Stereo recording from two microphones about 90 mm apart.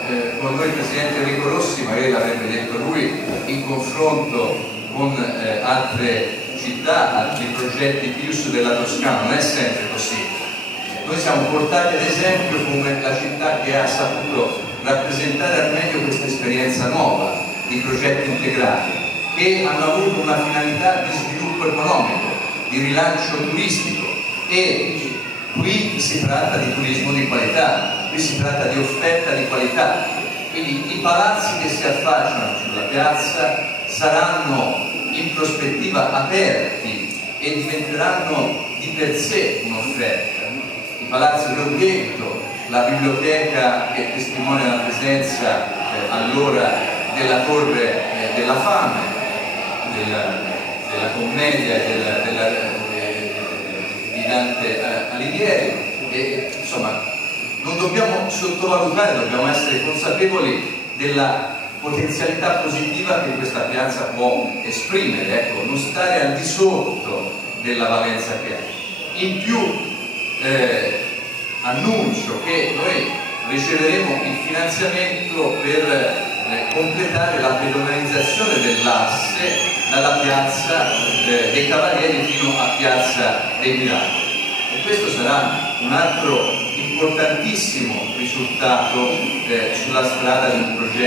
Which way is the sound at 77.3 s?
15° left (ahead or behind).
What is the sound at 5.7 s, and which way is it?
A man's voice, 10° left (ahead or behind).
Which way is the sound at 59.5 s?
10° left (ahead or behind).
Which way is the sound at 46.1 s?
15° left (ahead or behind).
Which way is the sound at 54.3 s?
10° left (ahead or behind).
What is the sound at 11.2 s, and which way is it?
A man's voice, 15° left (ahead or behind).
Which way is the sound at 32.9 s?
10° left (ahead or behind).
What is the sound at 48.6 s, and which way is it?
A man's voice, 10° left (ahead or behind).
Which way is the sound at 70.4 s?
15° left (ahead or behind).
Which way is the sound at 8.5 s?
10° left (ahead or behind).